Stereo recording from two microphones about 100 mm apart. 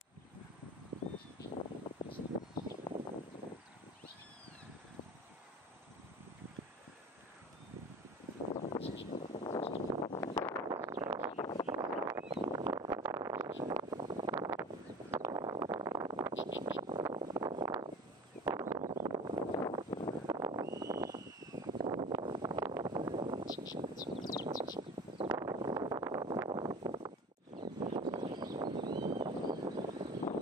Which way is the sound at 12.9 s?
30° right (ahead or behind).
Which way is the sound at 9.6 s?
70° left (ahead or behind).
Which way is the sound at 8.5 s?
90° left.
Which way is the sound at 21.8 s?
50° right (ahead or behind).